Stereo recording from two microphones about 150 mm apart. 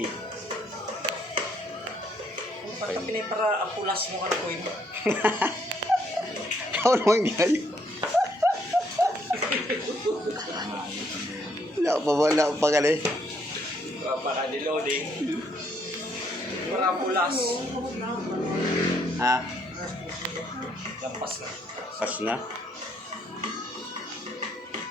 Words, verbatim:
Pagka pinipara, apulas mo ka na po yun. Kau naman gayo. Wala pa wala pa ka na eh. Para niloading. Para apulas. Ha? Lampas na. Pas na?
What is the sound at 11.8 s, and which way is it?
Speech, 20° right (ahead or behind).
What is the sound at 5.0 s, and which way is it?
Speech, 15° right (ahead or behind).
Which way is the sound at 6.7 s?
20° right (ahead or behind).